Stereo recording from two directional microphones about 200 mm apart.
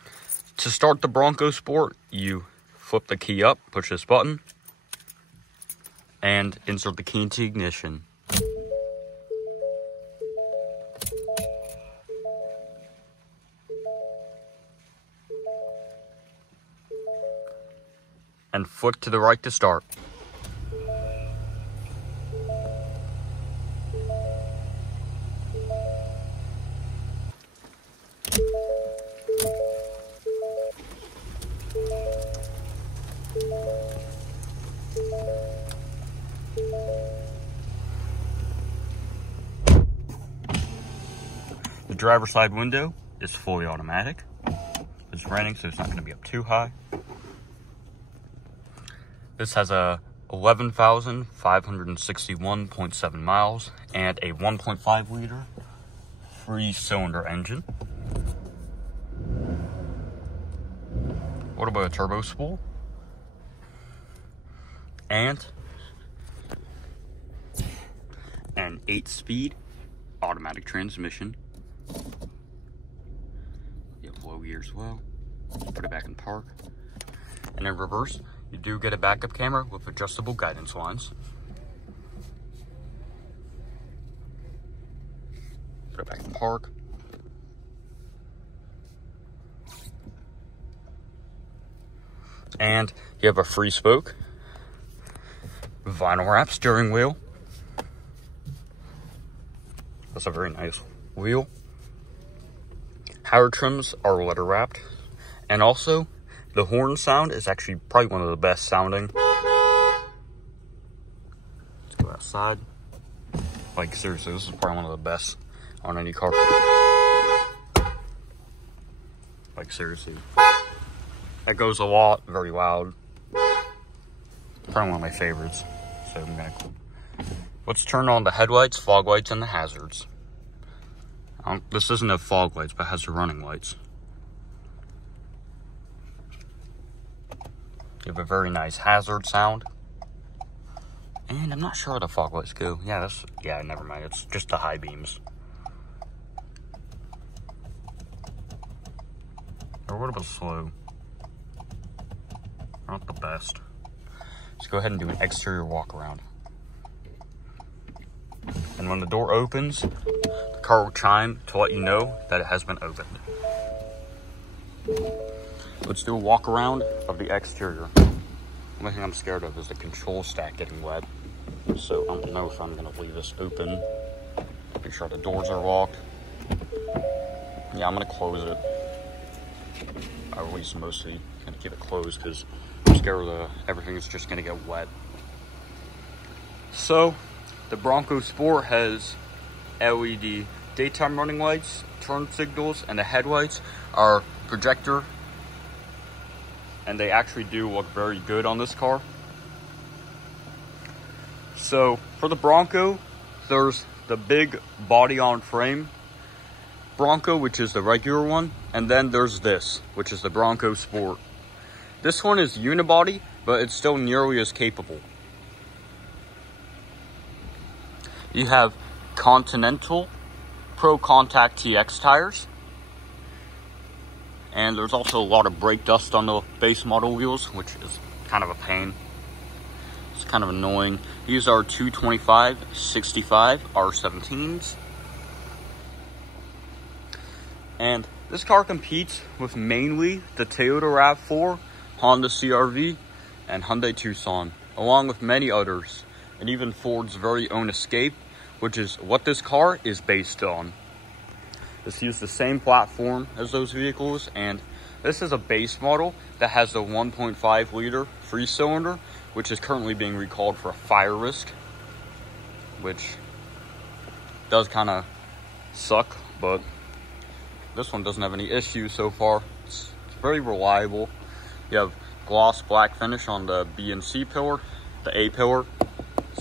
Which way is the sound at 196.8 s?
10° right (ahead or behind).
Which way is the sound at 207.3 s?
15° right (ahead or behind).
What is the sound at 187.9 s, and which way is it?
Speech, 15° right (ahead or behind).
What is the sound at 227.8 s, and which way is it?
Speech, 10° right (ahead or behind).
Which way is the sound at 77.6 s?
20° right (ahead or behind).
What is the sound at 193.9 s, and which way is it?
Speech, centre (ahead or behind).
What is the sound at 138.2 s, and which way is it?
Speech, 20° right (ahead or behind).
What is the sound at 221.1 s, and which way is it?
Speech, 30° right (ahead or behind).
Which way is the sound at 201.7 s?
10° right (ahead or behind).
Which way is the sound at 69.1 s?
5° right (ahead or behind).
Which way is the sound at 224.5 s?
30° right (ahead or behind).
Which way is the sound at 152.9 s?
10° right (ahead or behind).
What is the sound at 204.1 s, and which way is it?
Speech, 5° right (ahead or behind).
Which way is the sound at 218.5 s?
20° right (ahead or behind).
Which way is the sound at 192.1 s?
5° left (ahead or behind).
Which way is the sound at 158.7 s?
15° right (ahead or behind).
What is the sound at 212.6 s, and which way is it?
Speech, 10° right (ahead or behind).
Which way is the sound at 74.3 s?
5° right (ahead or behind).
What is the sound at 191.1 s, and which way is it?
Speech, 10° right (ahead or behind).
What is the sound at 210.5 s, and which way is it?
Speech, 10° right (ahead or behind).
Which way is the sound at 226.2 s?
35° right (ahead or behind).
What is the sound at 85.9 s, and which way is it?
Speech, 20° right (ahead or behind).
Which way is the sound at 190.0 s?
50° right (ahead or behind).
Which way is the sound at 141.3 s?
35° right (ahead or behind).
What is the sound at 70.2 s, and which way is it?
Speech, 5° right (ahead or behind).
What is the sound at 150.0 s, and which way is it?
Speech, 15° right (ahead or behind).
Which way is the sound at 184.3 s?
15° right (ahead or behind).